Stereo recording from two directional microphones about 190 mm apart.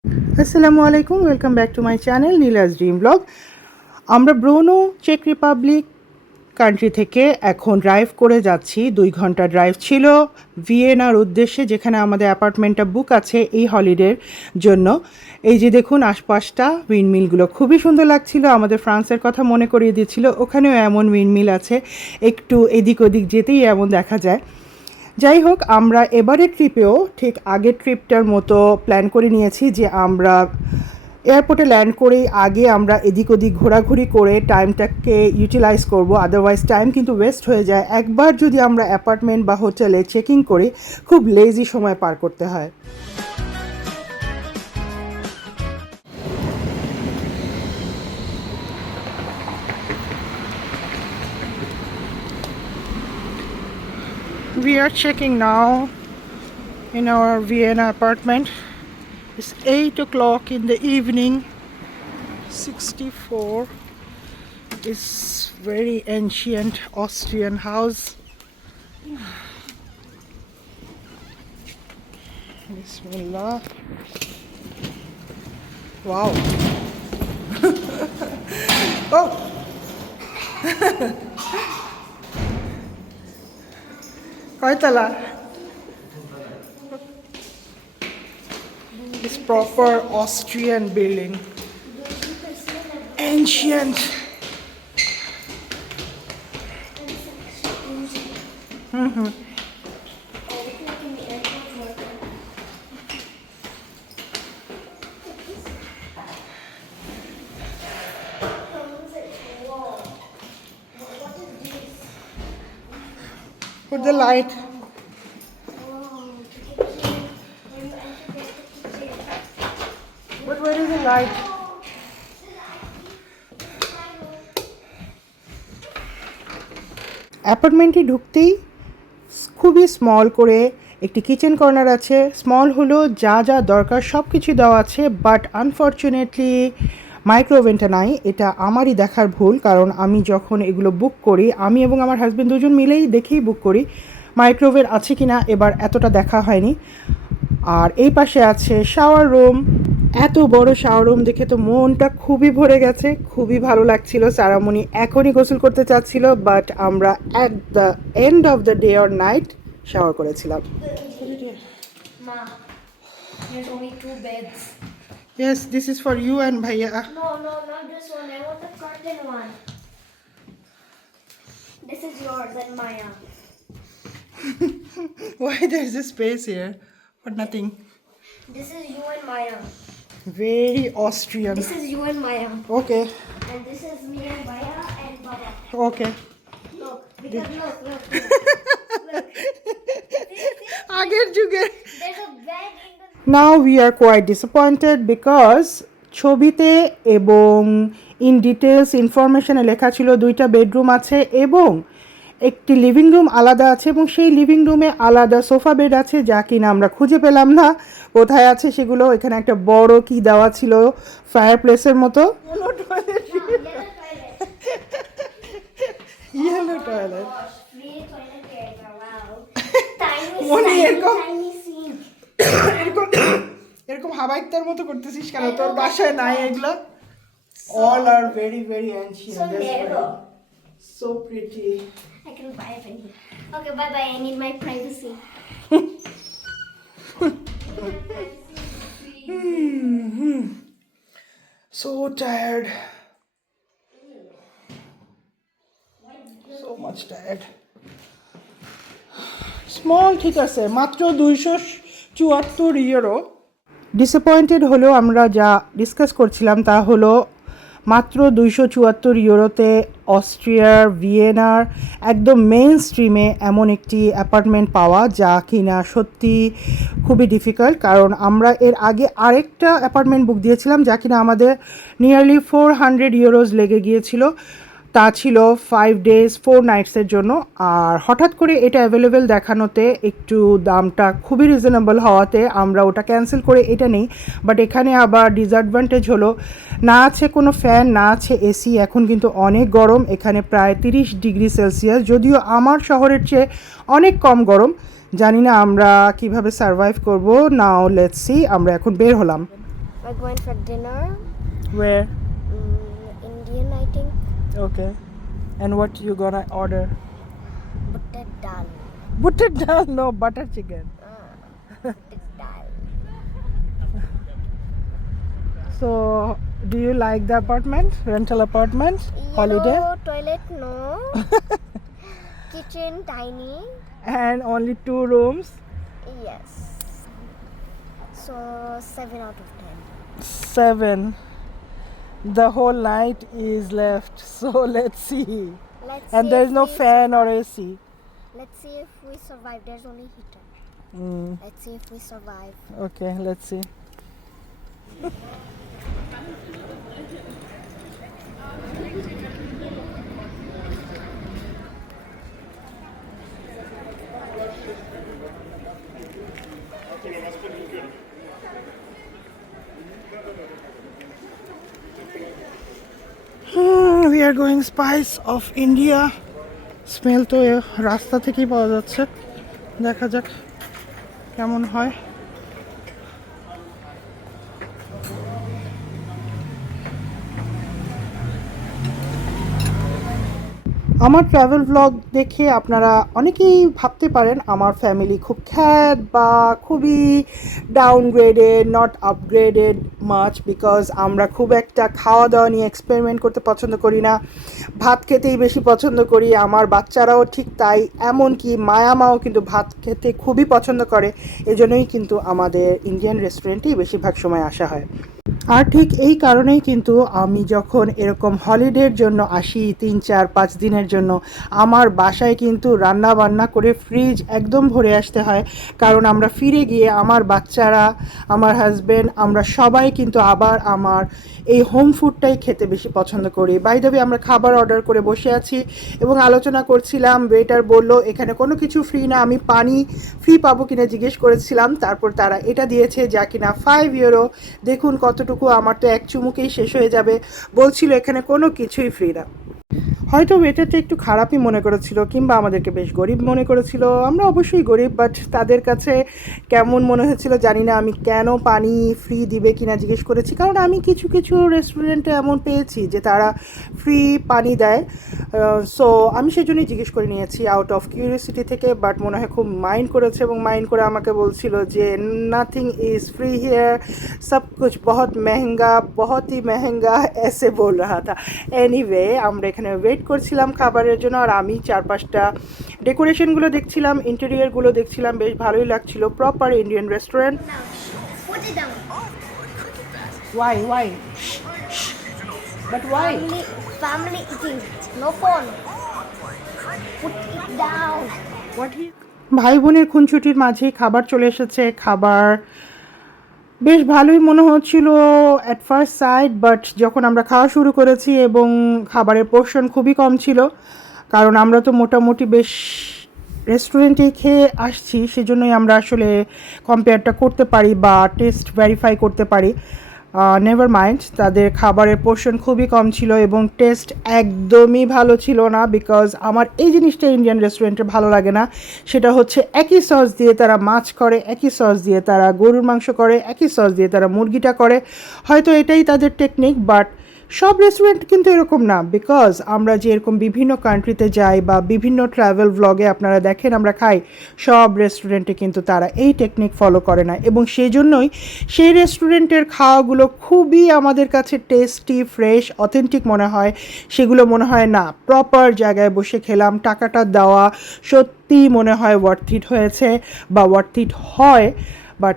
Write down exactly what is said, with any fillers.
আসসালামু আলাইকুম, welcome back to my channel Nilaj dream blog. আমরা ব্রুনো চেক রিপাবলিক কান্ট্রি থেকে এখন ড্রাইভ করে যাচ্ছি। দুই ঘন্টা ড্রাইভ ছিল ভিয়েনার উদ্দেশ্যে, যেখানে আমাদের অ্যাপার্টমেন্টটা বুক আছে এই হলিডের জন্য। এই যে দেখুন আশপাশটা উইন্ডমিলগুলো খুবই সুন্দর লাগছিল, আমাদের ফ্রান্সের কথা মনে করিয়ে দিচ্ছিল। ওখানেও এমন উইন্ডমিল আছে, একটু এদিক ওদিক যেতেই এমন দেখা যায়। যাই হোক, আমরা এবারের ট্রিপেও ঠিক আগের ট্রিপটার মতো প্ল্যান করে নিয়েছি যে আমরা এয়ারপোর্টে ল্যান্ড করেই আগে আমরা এদিক ওদিক ঘোরাঘুরি করে টাইমটাকে ইউটিলাইজ করব। আদারওয়াইজ টাইম কিন্তু ওয়েস্ট হয়ে যায়। একবার যদি আমরা অ্যাপার্টমেন্ট বা হোটেলে চেকিং করি, খুব লেজি সময় পার করতে হয়। We are checking now in our Vienna apartment. It's eight o'clock in the evening. sixty-four. It's very ancient Austrian house. Bismillah. Wow. Oh. কয়তলা? It's proper Austrian building. Ancient. Mm-hmm. Put the light. But where is the light? অ্যাপার্টমেন্টে ঢুকতেই খুবই small করে একটি kitchen corner আছে। Small হলো, যা যা দরকার সব কিছু দেওয়া আছে, বাট আনফর্চুনেটলি মাইক্রোওভেনটা নাই। এটা আমারই দেখার ভুল, কারণ আমি যখন এগুলো বুক করি, আমি এবং আমার হাজব্যান্ড দুজন মিলেই দেখেই বুক করি মাইক্রোওভেন আছে কি না, এবার এতটা দেখা হয়নি। আর এই পাশে আছে শাওয়ার রুম। এত বড় শাওয়ার রুম দেখে তো মনটা খুবই ভরে গেছে, খুবই ভালো লাগছিল। সারামণি এখনই গোসল করতে চাচ্ছিল, বাট আমরা at the end of the day or night shower করেছিলাম। মা, there's only two beds. Yes, this is for you and Bhaiya. No, no, not this one. I want the curtain one. This is yours and Maya. Why there's a space here for nothing? This is you and Maya. Very Austrian. This is you and Maya. Okay. And this is me and Bhaiya and Baba. Okay. Look, because look, look, look. Look. Agar juge. There's a bed in the... Now we are quite disappointed because ছবিতে এবং in details ইনফরমেশনে লেখা ছিল দুইটা bedroom আছে এবং একটি living room আলাদা আছে, এবং সেই লিভিং রুমে আলাদা সোফা বেড আছে, যা কিনা আমরা খুঁজে পেলাম না কোথায় আছে সেগুলো। এখানে একটা বড় কি দেওয়া ছিল ফায়ার প্লেসের মতো, ইয়েলো টয়লেট। মনে এরকম এরকম এরকম হাবাইতার মতো করতেছিস কেন? তোর বাসায় নাই এগুলো? All are very very ancient. So narrow. So pretty. I can buy it. Okay, bye bye. I need my privacy. mm-hmm. So tired. So much tired. Small ঠিক আছে, মাত্র দুইশো চুয়াত্তর ইউরো। ডিসঅ্যাপয়েন্টেড হলেও আমরা যা ডিসকাস করছিলাম তা হলো মাত্র দুইশো চুয়াত্তর ইউরোতে অস্ট্রিয়ার ভিয়েনার একদম মেইন স্ট্রিমে এমন একটি অ্যাপার্টমেন্ট পাওয়া, যা কিনা সত্যি খুবই ডিফিকাল্ট। কারণ আমরা এর আগে আরেকটা অ্যাপার্টমেন্ট বুক দিয়েছিলাম, যা কিনা আমাদের নিয়ারলি ফোর হান্ড্রেড ইউরোজ লেগে গিয়েছিল। তা ছিল ফাইভ ডেজ ফোর নাইটসের জন্য। আর হঠাৎ করে এটা অ্যাভেলেবেল দেখানোতে একটু দামটা খুবই রিজনেবল হওয়াতে আমরা ওটা ক্যান্সেল করে এটা নেই। বাট এখানে আবার ডিসঅ্যাডভান্টেজ হলো না আছে কোনো ফ্যান, না আছে এসি। এখন কিন্তু অনেক গরম, এখানে প্রায় তিরিশ ডিগ্রি সেলসিয়াস, যদিও আমার শহরের চেয়ে অনেক কম গরম। জানি না আমরা কিভাবে সার্ভাইভ করব। Now let's see. আমরা এখন বের হলাম। We're going for dinner. Where? Um, Indian, I think. Okay. And what you gonna order? Butter dal. Butter dal? No, butter chicken. Uh, butter dal. So, do you like the apartment? Rental apartment? Yellow holiday? Toilet, no. Kitchen, tiny. And only two rooms? Yes. So, seven out of ten. Seven. The whole night is left. So, let's see. Let's and see there's no fan survive. or A C. Let's see if we survive. There's only heater. Mm. Let's see if we survive. Okay, let's see. We are going Spice of India. Smell তো রাস্তা থেকেই পাওয়া যাচ্ছে। দেখা যাক কেমন হয়। আমার ট্রাভেল ব্লগ দেখে আপনারা অনেকেই ভাবতে পারেন আমার ফ্যামিলি খুব খ্যাত বা খুবই downgraded, not upgraded much, because আমরা খুব একটা খাওয়া দাওয়া নিয়ে এক্সপেরিমেন্ট করতে পছন্দ করি না, ভাত খেতেই বেশি পছন্দ করি। আমার বাচ্চারাও ঠিক তাই, এমনকি মায়া মাও কিন্তু ভাত খেতে খুবই পছন্দ করে। এজন্যই কিন্তু আমাদের ইন্ডিয়ান রেস্টুরেন্টেই বেশিরভাগ সময় আসা হয়। আর ঠিক এই কারণেই কিন্তু আমি যখন এরকম হলিডের জন্য আসি তিন চার পাঁচ দিনের জন্য, আমার বাসায় কিন্তু রান্না বান্না করে ফ্রিজ একদম ভরে আসতে হয়। কারণ আমরা ফিরে গিয়ে আমার বাচ্চারা, আমার হাজব্যান্ড, আমরা সবাই কিন্তু আবার আমার এই হোম ফুডটাই খেতে বেশি পছন্দ করি। বাই দ্য ওয়ে, আমরা খাবার অর্ডার করে বসে আছি এবং আলোচনা করছিলাম। ওয়েটার বলল এখানে কোনো কিছু ফ্রি না। আমি পানি ফ্রি পাবো কিনা জিজ্ঞেস করেছিলাম, তারপর তারা এটা দিয়েছে যা কিনা ফাইভ ইউরো। দেখুন কতটুকু, আমার তো এক চুমুকেই শেষ হয়ে যাবে। বলছিল এখানে কোনো কিছুই ফ্রি না। হয়তো ওয়েটারটা একটু খারাপই মনে করেছিল, কিংবা আমাদেরকে বেশ গরিব মনে করেছিল। আমরা অবশ্যই গরিব, বাট তাদের কাছে কেমন মনে হয়েছিল জানি না। আমি কেন পানি ফ্রি দিবে কিনা জিজ্ঞেস করেছি, কারণ আমি কিছু কিছু রেস্টুরেন্টে এমন পেয়েছি যে তারা ফ্রি পানি দেয়। সো আমি সেই জন্যই জিজ্ঞেস করে নিয়েছি আউট অফ কিউরিওসিটি থেকে। বাট মনে হয় খুব মাইন্ড করেছে এবং মাইন্ড করে আমাকে বলছিল যে নাথিং ইজ ফ্রি হিয়ার, সব কুছ বহুত মেহঙ্গা, বহুত হি মেহঙ্গা এসে বল রাহা থা। এনিওয়ে, আমরা এখানে ওয়েট করছিলাম খাবারের জন্য, আর আমি চারপাশটা ডেকোরেশনগুলো দেখছিলাম, ইন্টেরিয়রগুলো দেখছিলাম, বেশ ভালোই লাগছিল। Proper Indian restaurant. Why? Why? But why? Family, family eating. No phone. Put it down. What he? ভাই বোনের খুনছুটির মাঝে খাবার চলে এসেছে। খাবার বেশ ভালোই মনে হচ্ছিল অ্যাট ফার্স্ট সাইট, বাট যখন আমরা খাওয়া শুরু করেছি এবং খাবারের পোর্শন খুবই কম ছিল, কারণ আমরা তো মোটামুটি বেশ রেস্টুরেন্টেই খেয়ে আসছি, সেজন্যই আমরা আসলে কম্পেয়ারটা করতে পারি বা টেস্ট ভেরিফাই করতে পারি। নেভার মাইন্ড, তাদের খাবারের পোর্শন খুবই কম ছিল এবং টেস্ট একদমই ভালো ছিল না। বিকজ আমার এই জিনিসটা ইন্ডিয়ান রেস্টুরেন্টে ভালো লাগে না, সেটা হচ্ছে একই সস দিয়ে তারা মাছ করে, একই সস দিয়ে তারা গরুর মাংস করে, একই সস দিয়ে তারা মুরগিটা করে। হয়তো এটাই তাদের টেকনিক, বাট সব রেস্টুরেন্ট কিন্তু এরকম না। বিকজ আমরা যে এরকম বিভিন্ন কান্ট্রিতে যাই বা বিভিন্ন ট্রাভেল ব্লগে আপনারা দেখেন আমরা খাই, সব রেস্টুরেন্টে কিন্তু তারা এই টেকনিক ফলো করে না, এবং সেই জন্যই সেই রেস্টুরেন্টের খাওয়াগুলো খুবই আমাদের কাছে টেস্টি, ফ্রেশ, অথেন্টিক মনে হয়। সেগুলো মনে হয় না প্রপার জায়গায় বসে খেলাম, টাকাটা দেওয়া সত্যিই মনে হয় ওয়ার্থ ইট হয়েছে বা ওয়ার্থ ইট হয়। বাট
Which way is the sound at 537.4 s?
Centre (ahead or behind).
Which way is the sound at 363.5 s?
20° left (ahead or behind).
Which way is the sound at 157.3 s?
25° right (ahead or behind).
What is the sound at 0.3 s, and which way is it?
A woman's voice, 15° right (ahead or behind).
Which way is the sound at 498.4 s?
5° left (ahead or behind).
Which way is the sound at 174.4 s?
15° left (ahead or behind).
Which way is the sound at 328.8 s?
15° left (ahead or behind).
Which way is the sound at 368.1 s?
20° left (ahead or behind).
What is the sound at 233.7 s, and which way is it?
Speech, 25° left (ahead or behind).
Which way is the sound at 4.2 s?
5° right (ahead or behind).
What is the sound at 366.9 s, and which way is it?
Speech, 30° left (ahead or behind).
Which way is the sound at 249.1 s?
25° left (ahead or behind).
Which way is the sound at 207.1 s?
15° right (ahead or behind).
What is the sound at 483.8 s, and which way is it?
Speech, 5° right (ahead or behind).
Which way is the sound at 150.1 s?
30° right (ahead or behind).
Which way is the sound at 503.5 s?
15° right (ahead or behind).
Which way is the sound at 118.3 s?
10° left (ahead or behind).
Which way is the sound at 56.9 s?
10° left (ahead or behind).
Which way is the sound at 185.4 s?
10° left (ahead or behind).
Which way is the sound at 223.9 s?
Centre (ahead or behind).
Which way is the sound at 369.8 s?
15° left (ahead or behind).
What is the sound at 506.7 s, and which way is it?
Speech, 5° right (ahead or behind).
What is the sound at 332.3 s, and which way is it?
Speech, 20° left (ahead or behind).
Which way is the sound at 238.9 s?
5° left (ahead or behind).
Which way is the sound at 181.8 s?
50° left (ahead or behind).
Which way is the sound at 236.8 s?
20° left (ahead or behind).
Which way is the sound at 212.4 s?
25° left (ahead or behind).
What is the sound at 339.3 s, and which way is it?
Speech, 20° left (ahead or behind).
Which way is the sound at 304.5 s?
20° left (ahead or behind).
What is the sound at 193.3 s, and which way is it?
A woman's voice, 25° right (ahead or behind).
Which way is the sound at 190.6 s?
5° left (ahead or behind).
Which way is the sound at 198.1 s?
10° right (ahead or behind).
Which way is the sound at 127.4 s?
20° right (ahead or behind).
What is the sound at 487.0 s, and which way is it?
Speech, 15° left (ahead or behind).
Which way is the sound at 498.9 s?
5° right (ahead or behind).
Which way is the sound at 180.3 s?
15° left (ahead or behind).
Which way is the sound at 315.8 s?
5° left (ahead or behind).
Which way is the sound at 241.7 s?
25° left (ahead or behind).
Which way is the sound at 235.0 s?
10° left (ahead or behind).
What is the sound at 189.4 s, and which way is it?
Laughter, 15° right (ahead or behind).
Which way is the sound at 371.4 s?
15° left (ahead or behind).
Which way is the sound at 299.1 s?
15° right (ahead or behind).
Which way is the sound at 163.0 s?
25° left (ahead or behind).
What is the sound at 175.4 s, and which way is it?
Speech, 5° left (ahead or behind).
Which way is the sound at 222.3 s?
10° left (ahead or behind).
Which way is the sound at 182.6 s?
10° right (ahead or behind).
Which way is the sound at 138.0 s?
15° right (ahead or behind).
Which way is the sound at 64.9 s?
10° left (ahead or behind).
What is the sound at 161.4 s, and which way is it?
Speech, 30° left (ahead or behind).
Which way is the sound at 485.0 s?
10° left (ahead or behind).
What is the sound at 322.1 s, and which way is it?
Speech, 20° left (ahead or behind).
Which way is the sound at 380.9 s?
20° right (ahead or behind).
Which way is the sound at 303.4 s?
20° left (ahead or behind).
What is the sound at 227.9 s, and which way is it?
Speech, 40° right (ahead or behind).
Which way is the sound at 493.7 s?
10° right (ahead or behind).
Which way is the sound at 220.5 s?
5° left (ahead or behind).